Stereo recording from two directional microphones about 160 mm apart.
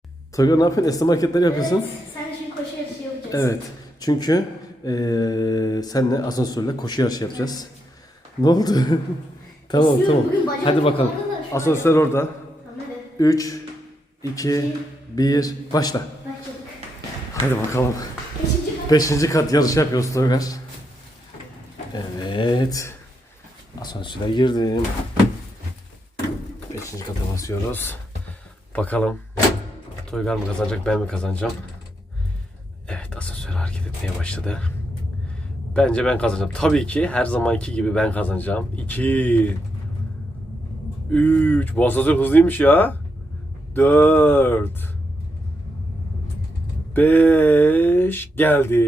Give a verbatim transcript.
Toygar ne yapıyorsun? Esneme hareketleri yapıyorsun. Evet, sen şimdi koşu yarışı yapacağız. Evet, çünkü ee, senle asansörle koşu yarışı yapacağız. Ne oldu? Tamam tamam. Hadi bakalım. Asansör orada. Tamam, üç, iki, bir, başla. Başladık. Hadi bakalım. Beşinci kat. Beşinci kat yarışı yapıyoruz Toygar. Evet. Asansöre girdim. Beşinci kata basıyoruz. Bakalım Toygar mı kazanacak, ben mi kazanacağım? Evet, asansör hareket etmeye başladı. Bence ben kazanacağım. Tabii ki her zamanki gibi ben kazanacağım. iki üç Bu asansör hızlıymış ya. dört beş Geldi.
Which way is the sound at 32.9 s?
5° left (ahead or behind).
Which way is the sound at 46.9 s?
10° left (ahead or behind).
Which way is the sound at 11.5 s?
15° left (ahead or behind).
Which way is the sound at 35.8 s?
5° left (ahead or behind).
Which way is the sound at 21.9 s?
30° left (ahead or behind).